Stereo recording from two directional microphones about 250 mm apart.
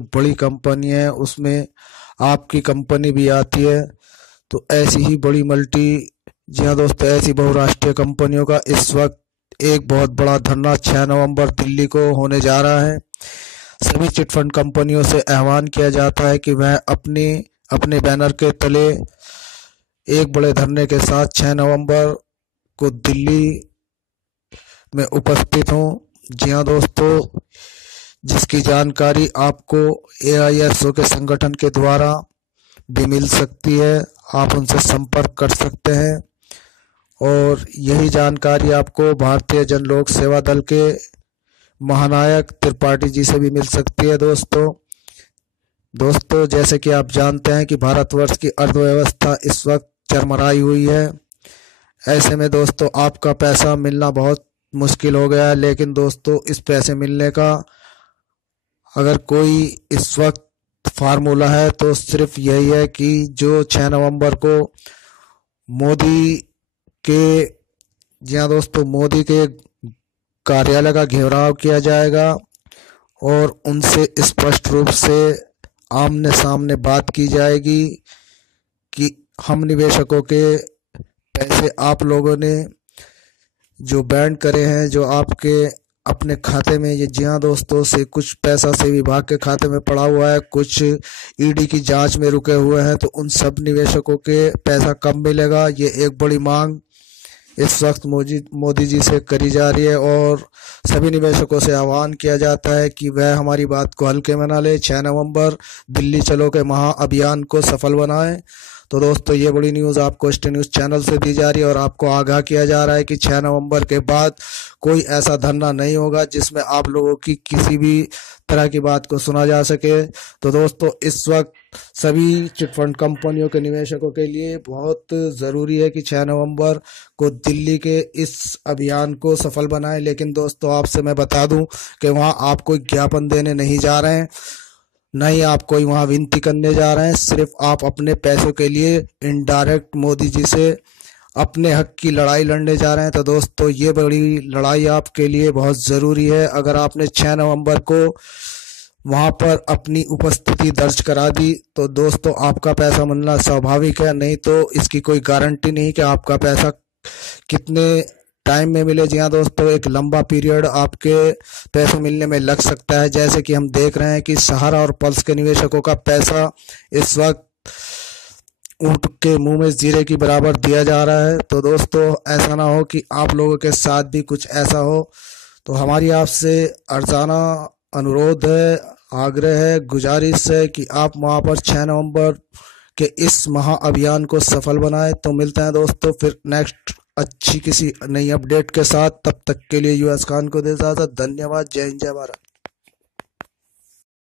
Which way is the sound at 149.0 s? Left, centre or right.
Left.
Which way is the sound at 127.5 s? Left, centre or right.
Left.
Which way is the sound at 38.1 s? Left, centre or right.
Left.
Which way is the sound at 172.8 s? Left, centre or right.
Left.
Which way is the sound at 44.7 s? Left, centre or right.
Left.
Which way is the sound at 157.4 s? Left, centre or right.
Left.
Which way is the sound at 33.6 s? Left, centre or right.
Left.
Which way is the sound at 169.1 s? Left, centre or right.
Left.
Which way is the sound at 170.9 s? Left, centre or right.
Left.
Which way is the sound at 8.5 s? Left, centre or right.
Left.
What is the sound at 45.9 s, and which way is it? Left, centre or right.
Speech, left.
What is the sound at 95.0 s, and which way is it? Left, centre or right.
Speech, left.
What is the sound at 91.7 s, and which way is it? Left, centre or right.
Speech, left.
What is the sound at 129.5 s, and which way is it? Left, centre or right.
Speech, left.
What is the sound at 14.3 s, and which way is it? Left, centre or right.
Speech, left.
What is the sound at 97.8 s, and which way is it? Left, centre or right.
Speech, left.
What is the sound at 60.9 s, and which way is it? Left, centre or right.
Speech, left.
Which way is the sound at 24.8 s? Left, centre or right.
Left.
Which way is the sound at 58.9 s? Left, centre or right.
Left.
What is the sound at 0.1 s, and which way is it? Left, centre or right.
Speech, left.